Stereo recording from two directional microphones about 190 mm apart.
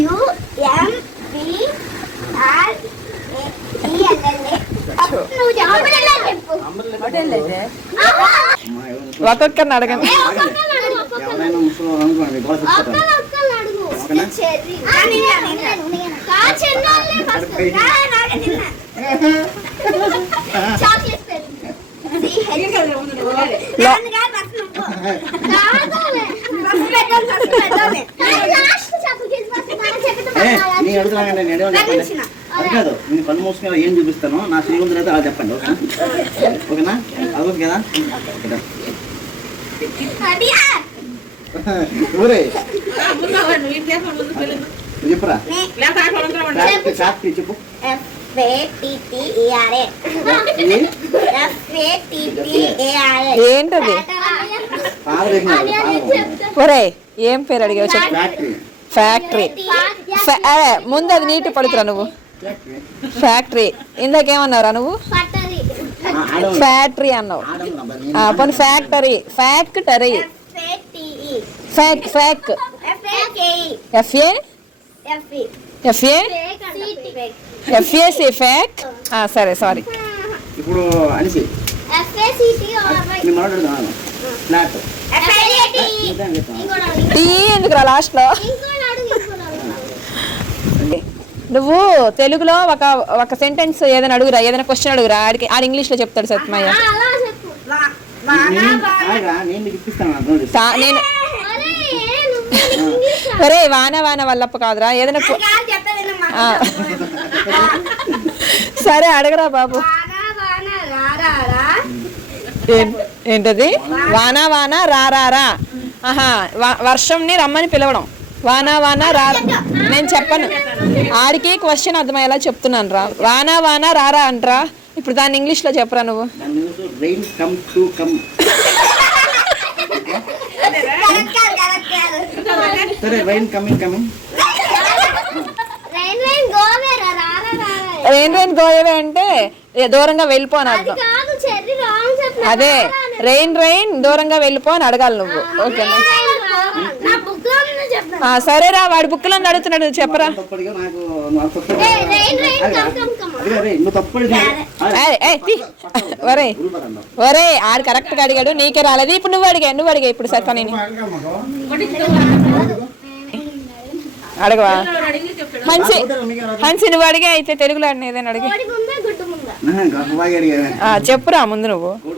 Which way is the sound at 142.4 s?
15° left (ahead or behind).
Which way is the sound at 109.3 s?
5° right (ahead or behind).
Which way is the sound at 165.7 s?
20° left (ahead or behind).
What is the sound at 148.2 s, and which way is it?
A child's voice, 15° left (ahead or behind).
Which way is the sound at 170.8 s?
5° left (ahead or behind).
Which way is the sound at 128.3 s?
15° left (ahead or behind).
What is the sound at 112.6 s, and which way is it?
A woman's voice, 15° left (ahead or behind).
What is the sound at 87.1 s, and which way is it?
A woman's voice, 15° left (ahead or behind).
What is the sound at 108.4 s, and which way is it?
Chuckle, 20° left (ahead or behind).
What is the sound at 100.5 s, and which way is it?
A woman's voice, 15° left (ahead or behind).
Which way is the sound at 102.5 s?
15° left (ahead or behind).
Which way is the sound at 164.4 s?
5° left (ahead or behind).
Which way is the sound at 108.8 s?
15° left (ahead or behind).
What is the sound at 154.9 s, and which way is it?
A woman's voice, 15° left (ahead or behind).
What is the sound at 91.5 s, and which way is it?
A woman's voice, 10° left (ahead or behind).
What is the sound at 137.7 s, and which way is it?
A child's voice, 10° left (ahead or behind).